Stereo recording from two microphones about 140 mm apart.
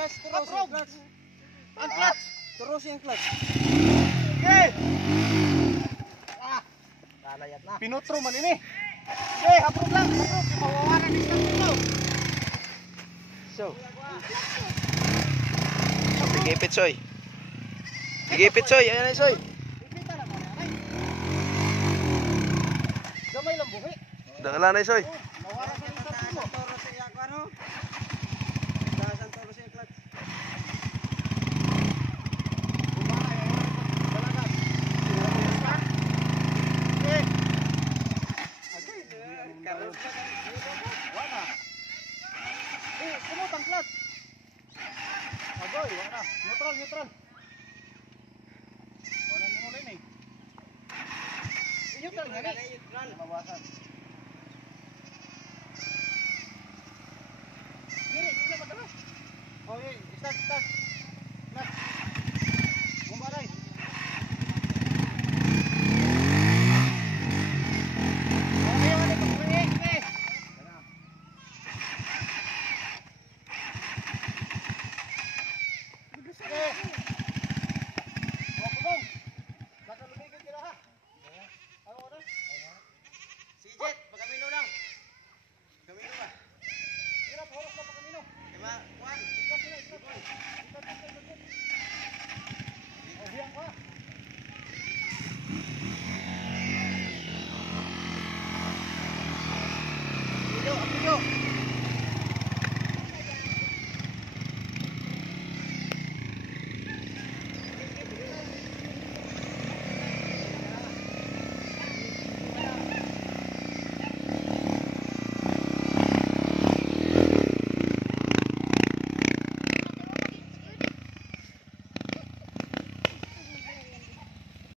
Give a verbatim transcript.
Terus yung clutch. Ang clutch. Terus yung clutch. Okay. Ah. Lalayat na. Pinutro man ini. Okay, haprot lang. Haprot. Mawawaran ni start mo. So. Sige, Pitsoy. Sige, Pitsoy. Ayan na, Soy. Ipita lang man. Gamay lang buhi. Dangala na, Soy. Mawawaran ni start mo. Toro siya ko ano. Dasan toro siya clutch. Neutral, neutral. Wala mo ulit eh. Neutral nga ni. Neutral. Mabawasan. Diri, dili pa dala. Okay, start, start. Start. Bumaray. Okay, wala ko kuwi.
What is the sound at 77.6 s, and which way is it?
Motorcycle, centre (ahead or behind).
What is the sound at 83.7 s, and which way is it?
Sheep, 30° right (ahead or behind).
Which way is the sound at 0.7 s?
50° right (ahead or behind).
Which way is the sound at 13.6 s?
10° right (ahead or behind).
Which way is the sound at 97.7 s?
15° right (ahead or behind).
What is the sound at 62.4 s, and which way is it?
Goat, 20° right (ahead or behind).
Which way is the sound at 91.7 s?
25° left (ahead or behind).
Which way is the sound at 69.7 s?
10° right (ahead or behind).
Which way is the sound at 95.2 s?
35° right (ahead or behind).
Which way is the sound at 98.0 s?
Centre (ahead or behind).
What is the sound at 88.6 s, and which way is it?
Vehicle, 30° right (ahead or behind).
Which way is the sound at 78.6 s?
10° right (ahead or behind).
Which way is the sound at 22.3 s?
5° left (ahead or behind).